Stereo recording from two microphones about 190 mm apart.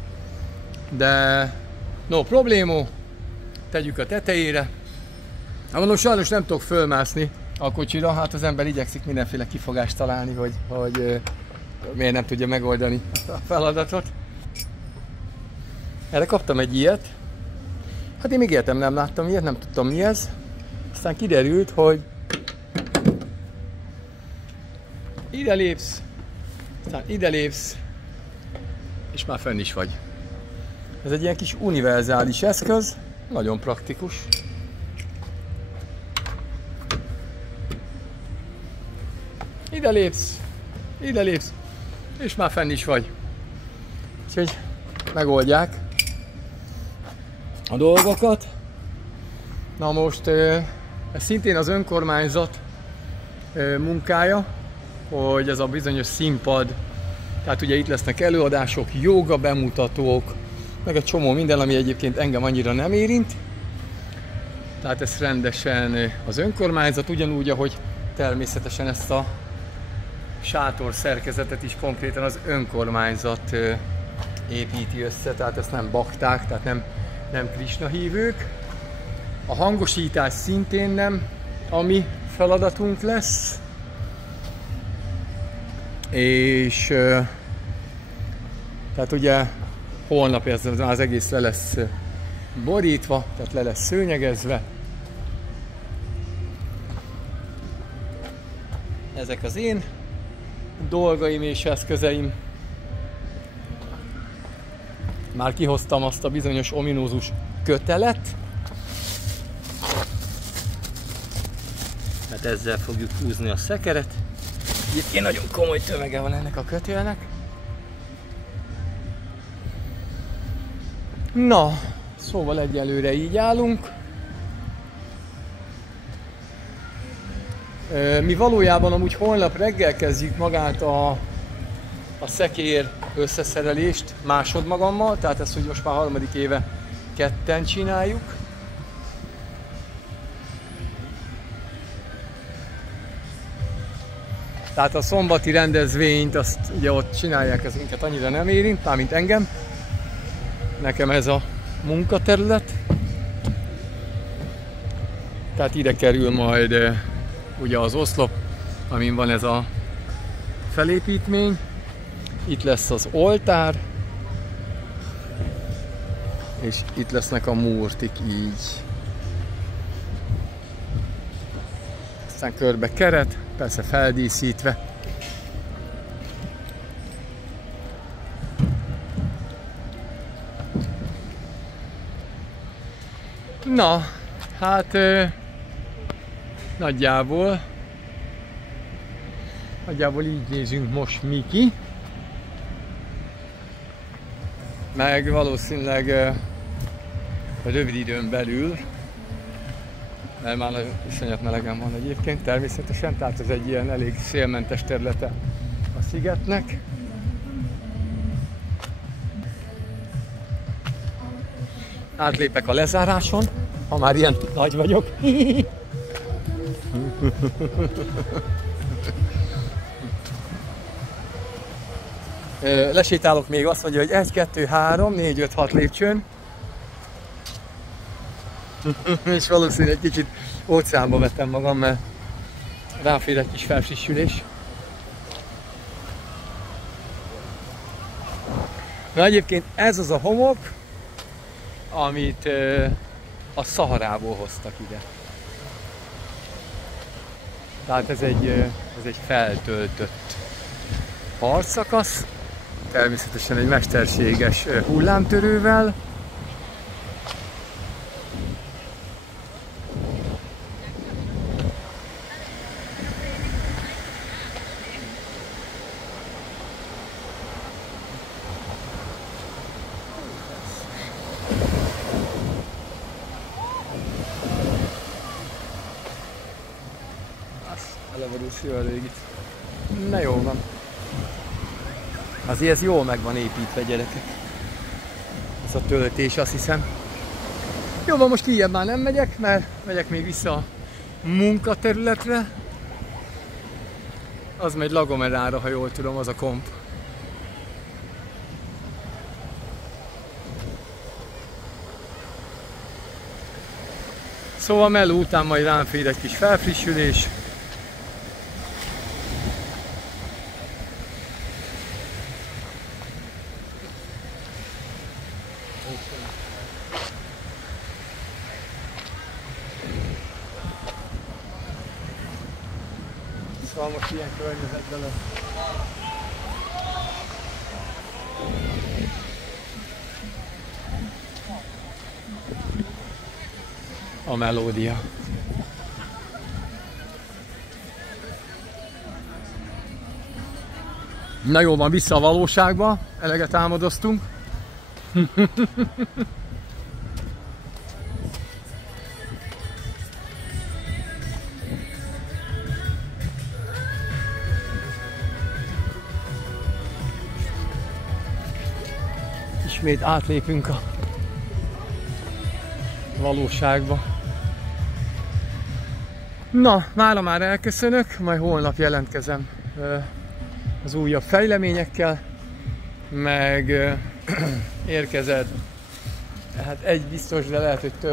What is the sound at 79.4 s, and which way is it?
Speech, 15° right (ahead or behind).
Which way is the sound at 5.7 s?
10° right (ahead or behind).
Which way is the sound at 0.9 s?
20° right (ahead or behind).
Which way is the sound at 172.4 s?
20° right (ahead or behind).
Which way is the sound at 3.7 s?
5° left (ahead or behind).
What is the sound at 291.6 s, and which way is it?
Speech, 10° left (ahead or behind).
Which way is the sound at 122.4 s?
25° right (ahead or behind).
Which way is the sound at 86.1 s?
10° right (ahead or behind).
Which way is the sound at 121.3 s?
15° right (ahead or behind).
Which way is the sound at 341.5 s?
20° right (ahead or behind).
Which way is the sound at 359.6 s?
10° right (ahead or behind).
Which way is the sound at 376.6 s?
10° right (ahead or behind).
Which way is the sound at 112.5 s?
5° right (ahead or behind).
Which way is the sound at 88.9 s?
15° right (ahead or behind).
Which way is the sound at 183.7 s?
10° right (ahead or behind).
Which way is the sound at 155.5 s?
10° right (ahead or behind).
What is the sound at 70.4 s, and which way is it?
Speech, 5° right (ahead or behind).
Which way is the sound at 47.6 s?
35° right (ahead or behind).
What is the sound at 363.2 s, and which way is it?
Speech, 30° right (ahead or behind).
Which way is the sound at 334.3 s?
Centre (ahead or behind).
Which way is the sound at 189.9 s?
15° right (ahead or behind).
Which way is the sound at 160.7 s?
15° right (ahead or behind).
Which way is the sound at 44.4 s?
10° right (ahead or behind).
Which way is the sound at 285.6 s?
10° right (ahead or behind).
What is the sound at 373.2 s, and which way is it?
Speech, 5° right (ahead or behind).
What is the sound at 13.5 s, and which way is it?
Speech, 5° right (ahead or behind).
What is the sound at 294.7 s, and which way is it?
Speech, centre (ahead or behind).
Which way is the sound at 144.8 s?
15° right (ahead or behind).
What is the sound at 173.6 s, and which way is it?
Speech, 20° right (ahead or behind).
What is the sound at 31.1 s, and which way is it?
Speech, 10° right (ahead or behind).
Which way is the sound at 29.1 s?
Centre (ahead or behind).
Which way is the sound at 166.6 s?
20° right (ahead or behind).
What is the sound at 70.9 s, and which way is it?
Speech, 5° right (ahead or behind).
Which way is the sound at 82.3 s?
10° right (ahead or behind).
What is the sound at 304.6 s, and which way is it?
Speech, 5° right (ahead or behind).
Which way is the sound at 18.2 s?
10° right (ahead or behind).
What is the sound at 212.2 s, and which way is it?
A man's voice, 10° right (ahead or behind).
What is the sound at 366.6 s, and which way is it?
Speech, 15° right (ahead or behind).